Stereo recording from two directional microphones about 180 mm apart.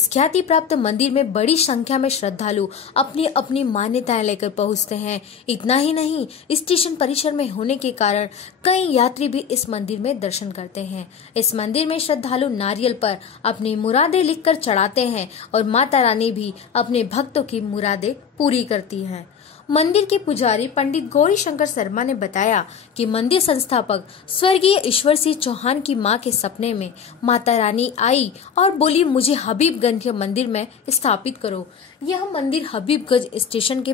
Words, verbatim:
ख्याति प्राप्त मंदिर में बड़ी संख्या में श्रद्धालु अपनी अपनी मान्यताएं लेकर पहुंचते हैं। इतना ही नहीं, स्टेशन परिसर में होने के कारण कई यात्री भी इस मंदिर में दर्शन करते हैं। इस मंदिर में श्रद्धालु नारियल पर अपनी मुरादें लिखकर चढ़ाते हैं और माता रानी भी अपने भक्तों की मुरादें पूरी करती हैं। मंदिर के पुजारी पंडित गौरी शंकर शर्मा ने बताया कि मंदिर संस्थापक स्वर्गीय ईश्वर सिंह चौहान की मां के सपने में माता रानी आई और बोली, मुझे हबीबगंज के मंदिर में स्थापित करो। यह मंदिर हबीबगंज स्टेशन के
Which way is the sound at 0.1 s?
40° left (ahead or behind).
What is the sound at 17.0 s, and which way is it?
A woman's voice, 35° left (ahead or behind).